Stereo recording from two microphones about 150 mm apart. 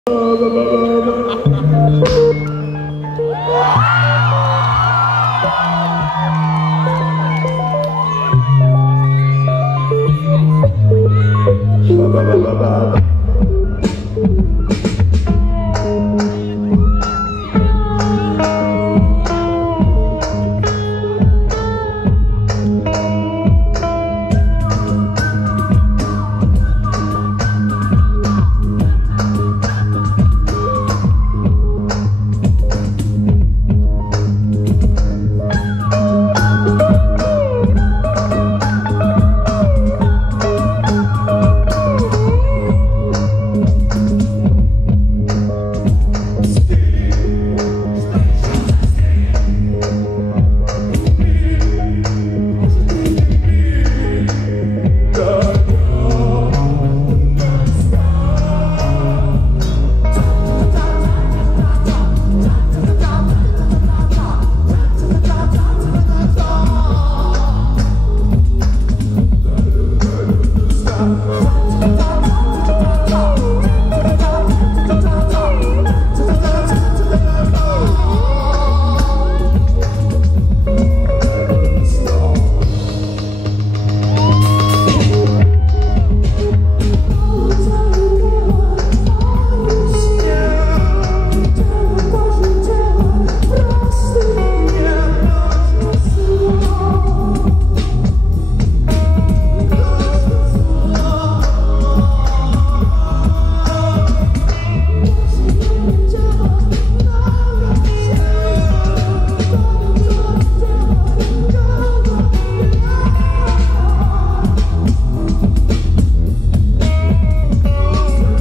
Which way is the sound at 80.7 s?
25° right (ahead or behind).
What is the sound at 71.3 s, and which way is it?
Music, 20° right (ahead or behind).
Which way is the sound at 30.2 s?
40° right (ahead or behind).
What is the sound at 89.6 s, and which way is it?
Music, 30° right (ahead or behind).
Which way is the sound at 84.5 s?
45° right (ahead or behind).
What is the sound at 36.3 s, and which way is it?
Music, 20° right (ahead or behind).